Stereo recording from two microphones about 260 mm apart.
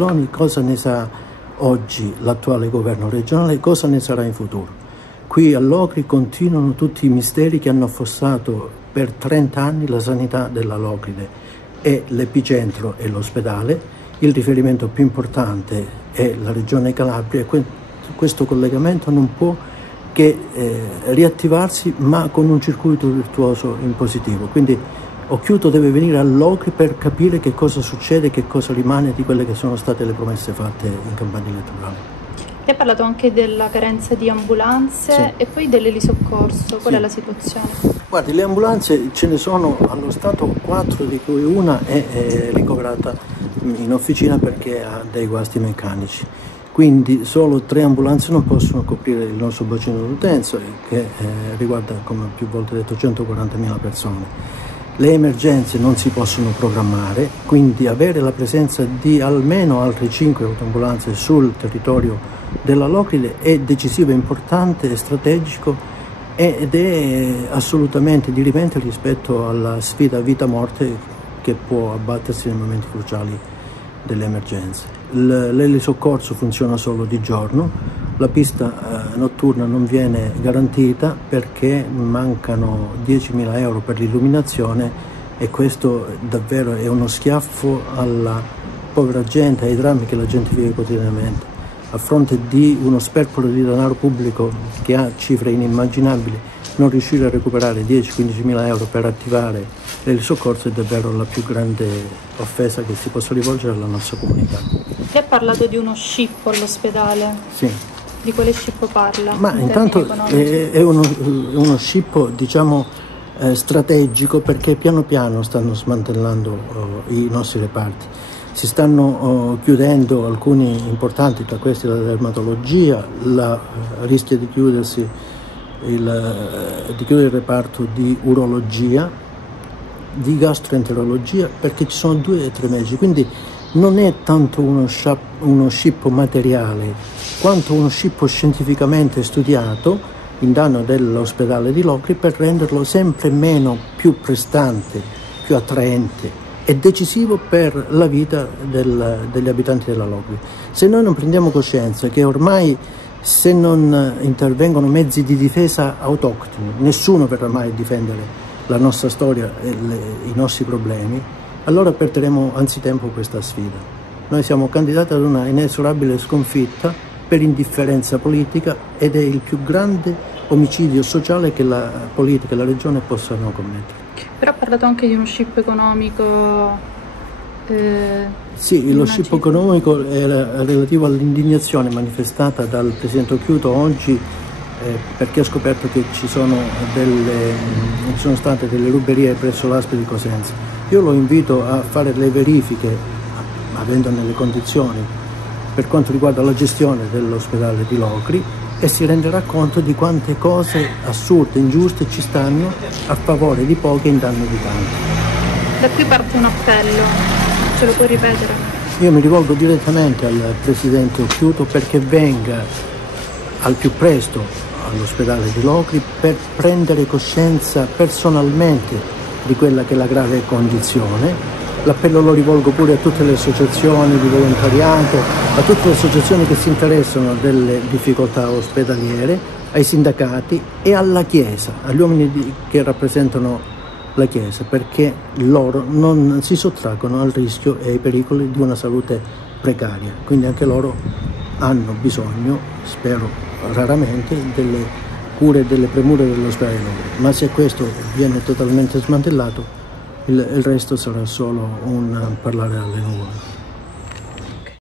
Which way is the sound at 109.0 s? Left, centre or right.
Left.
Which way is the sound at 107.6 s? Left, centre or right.
Centre.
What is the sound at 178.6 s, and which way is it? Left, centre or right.
Speech, centre.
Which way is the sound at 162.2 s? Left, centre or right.
Centre.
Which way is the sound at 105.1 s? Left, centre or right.
Left.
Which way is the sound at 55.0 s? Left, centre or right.
Centre.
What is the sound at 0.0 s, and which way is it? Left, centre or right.
A man's voice, centre.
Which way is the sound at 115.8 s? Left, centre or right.
Centre.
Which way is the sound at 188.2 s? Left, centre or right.
Centre.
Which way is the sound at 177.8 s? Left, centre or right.
Left.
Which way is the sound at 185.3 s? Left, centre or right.
Centre.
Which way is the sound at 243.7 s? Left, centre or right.
Centre.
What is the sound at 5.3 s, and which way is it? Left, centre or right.
A man's voice, centre.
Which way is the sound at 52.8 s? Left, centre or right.
Centre.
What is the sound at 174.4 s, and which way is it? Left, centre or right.
A woman's voice, left.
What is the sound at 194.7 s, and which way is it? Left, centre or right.
Speech, centre.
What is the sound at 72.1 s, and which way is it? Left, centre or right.
Speech, centre.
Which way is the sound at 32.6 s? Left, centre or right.
Left.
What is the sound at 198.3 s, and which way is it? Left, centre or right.
Speech, centre.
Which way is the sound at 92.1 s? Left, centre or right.
Centre.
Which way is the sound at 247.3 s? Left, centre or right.
Centre.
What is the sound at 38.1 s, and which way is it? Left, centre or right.
Speech, centre.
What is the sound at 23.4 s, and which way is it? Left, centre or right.
Speech, centre.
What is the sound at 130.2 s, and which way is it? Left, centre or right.
Speech, centre.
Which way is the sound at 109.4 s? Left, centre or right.
Centre.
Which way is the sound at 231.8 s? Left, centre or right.
Centre.